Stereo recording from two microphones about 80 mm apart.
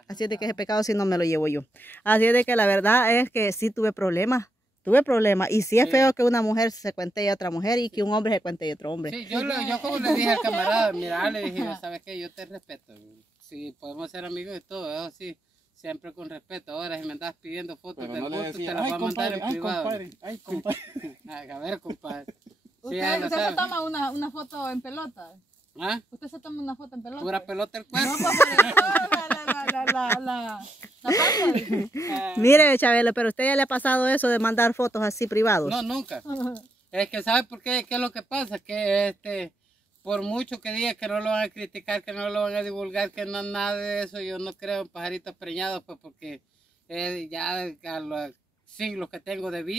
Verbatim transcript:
Así es de que ese pecado sí no me lo llevo yo. Así es de que la verdad es que sí tuve problemas. Tuve problemas. Y sí es sí. feo que una mujer se cuente a otra mujer y que un hombre se cuente a otro hombre. Sí, yo, yo como le dije al camarada, mira, le dije, sabes que yo te respeto. Si podemos ser amigos de todo, eso sí. Siempre con respeto. Ahora si me andas pidiendo fotos del no gusto, te las voy a mandar en ay, privado. Compadre, ay, compadre. A ver, compadre. ¿Usted, sí, usted se toma una, una foto en pelota? ¿Ah? ¿Usted se toma una foto en pelota? ¿Pura pelota el cuerpo? No, pues la, la, la, la, la, la Mire, Chabelo, pero ¿usted ya le ha pasado eso de mandar fotos así privados? No, nunca. Es que ¿sabe por qué? ¿Qué es lo que pasa? Que este... por mucho que diga que no lo van a criticar, que no lo van a divulgar, que no nada de eso, yo no creo en pajaritos preñados, pues porque eh, ya a los siglos que tengo de vida,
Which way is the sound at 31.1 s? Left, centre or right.
Left.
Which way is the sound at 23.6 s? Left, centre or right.
Left.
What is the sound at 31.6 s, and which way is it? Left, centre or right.
Speech, left.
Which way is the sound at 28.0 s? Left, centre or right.
Left.